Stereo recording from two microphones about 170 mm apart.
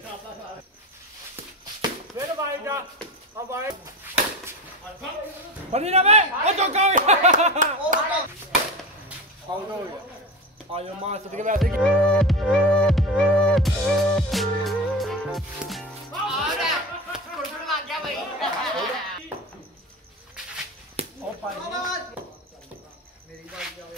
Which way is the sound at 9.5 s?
25° right (ahead or behind).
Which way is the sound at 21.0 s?
35° right (ahead or behind).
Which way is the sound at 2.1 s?
15° right (ahead or behind).